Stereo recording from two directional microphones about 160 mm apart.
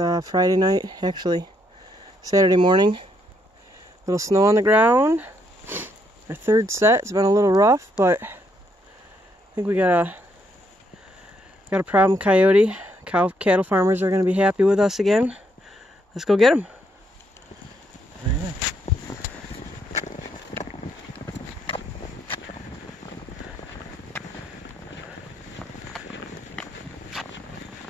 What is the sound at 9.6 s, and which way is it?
Speech, 15° right (ahead or behind).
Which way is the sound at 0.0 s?
20° right (ahead or behind).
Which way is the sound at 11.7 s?
10° right (ahead or behind).